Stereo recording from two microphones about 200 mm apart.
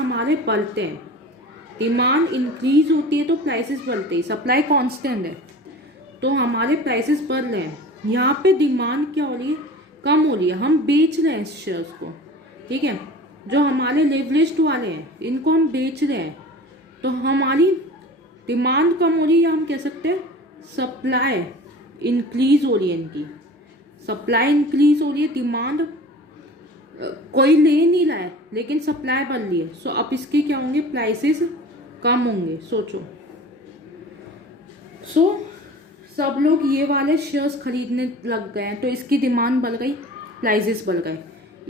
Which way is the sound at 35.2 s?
40° right (ahead or behind).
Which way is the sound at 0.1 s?
60° right (ahead or behind).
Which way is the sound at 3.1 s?
60° right (ahead or behind).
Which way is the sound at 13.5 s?
60° right (ahead or behind).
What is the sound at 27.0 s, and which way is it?
A woman's voice, 55° right (ahead or behind).